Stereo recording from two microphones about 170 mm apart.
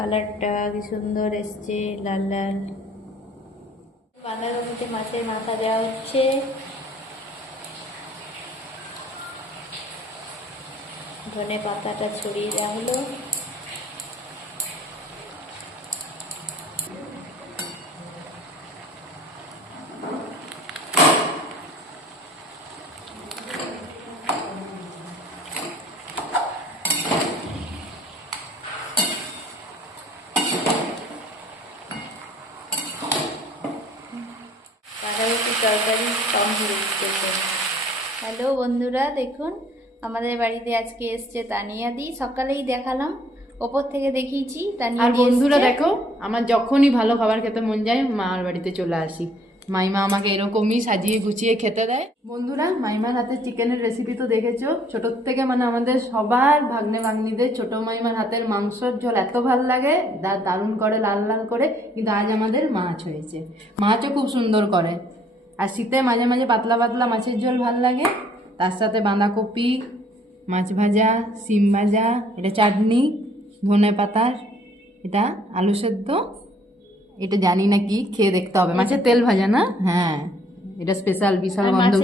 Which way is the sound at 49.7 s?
20° right (ahead or behind).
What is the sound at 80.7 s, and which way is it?
A woman's voice, 20° left (ahead or behind).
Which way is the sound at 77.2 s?
20° right (ahead or behind).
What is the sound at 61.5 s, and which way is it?
A woman's voice, 15° right (ahead or behind).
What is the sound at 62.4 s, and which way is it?
A woman's voice, 25° right (ahead or behind).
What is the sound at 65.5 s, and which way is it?
A woman's voice, 10° right (ahead or behind).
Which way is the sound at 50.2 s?
35° right (ahead or behind).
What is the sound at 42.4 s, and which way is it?
A woman's voice, 15° right (ahead or behind).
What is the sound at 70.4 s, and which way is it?
A woman's voice, 45° right (ahead or behind).